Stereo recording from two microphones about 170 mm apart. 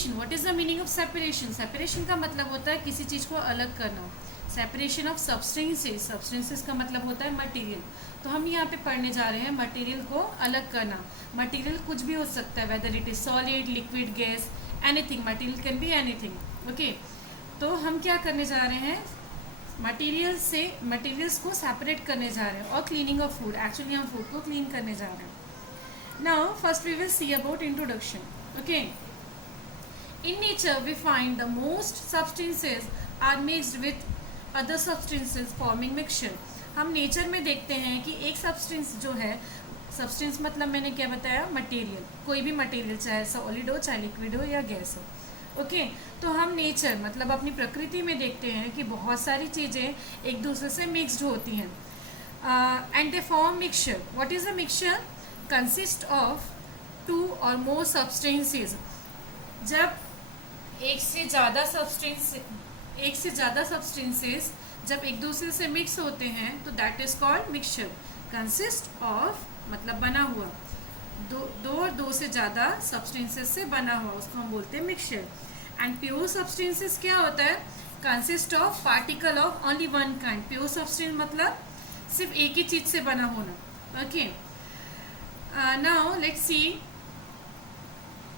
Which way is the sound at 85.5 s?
75° right (ahead or behind).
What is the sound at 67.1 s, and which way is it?
A woman's voice, 60° right (ahead or behind).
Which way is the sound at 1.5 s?
70° right (ahead or behind).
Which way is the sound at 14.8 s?
75° right (ahead or behind).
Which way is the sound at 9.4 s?
75° right (ahead or behind).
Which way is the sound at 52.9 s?
70° right (ahead or behind).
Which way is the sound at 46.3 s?
80° right.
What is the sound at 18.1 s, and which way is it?
A woman's voice, 80° right.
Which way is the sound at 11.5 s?
75° right (ahead or behind).